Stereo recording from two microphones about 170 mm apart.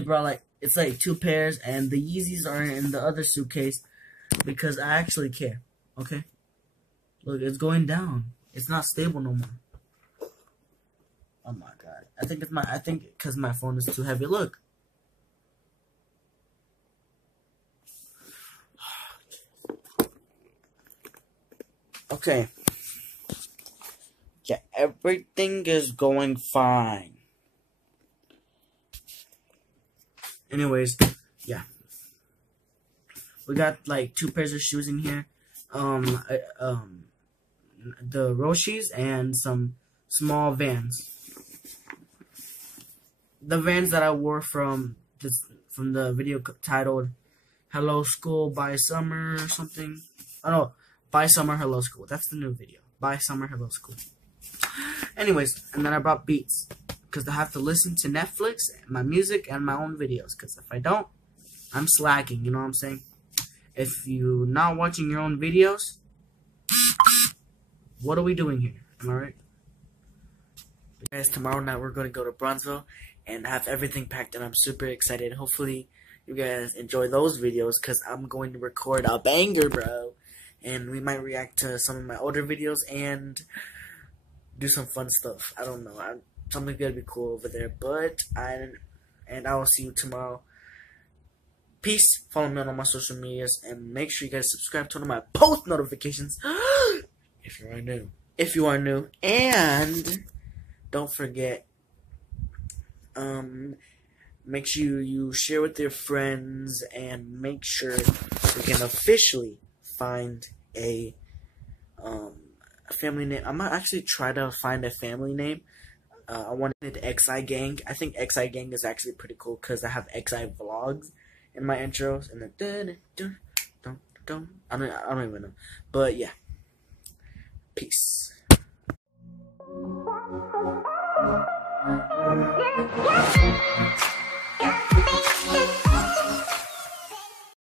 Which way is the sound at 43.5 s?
5° right (ahead or behind).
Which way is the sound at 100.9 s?
10° left (ahead or behind).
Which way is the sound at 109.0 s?
10° left (ahead or behind).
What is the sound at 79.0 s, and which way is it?
Speech, 30° left (ahead or behind).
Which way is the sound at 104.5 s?
5° left (ahead or behind).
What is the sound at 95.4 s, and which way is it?
Speech, 15° left (ahead or behind).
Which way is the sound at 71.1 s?
10° left (ahead or behind).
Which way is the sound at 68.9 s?
Centre (ahead or behind).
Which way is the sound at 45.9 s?
5° right (ahead or behind).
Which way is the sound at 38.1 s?
10° right (ahead or behind).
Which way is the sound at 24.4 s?
Centre (ahead or behind).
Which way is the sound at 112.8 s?
10° left (ahead or behind).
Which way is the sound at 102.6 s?
10° left (ahead or behind).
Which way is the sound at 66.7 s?
40° right (ahead or behind).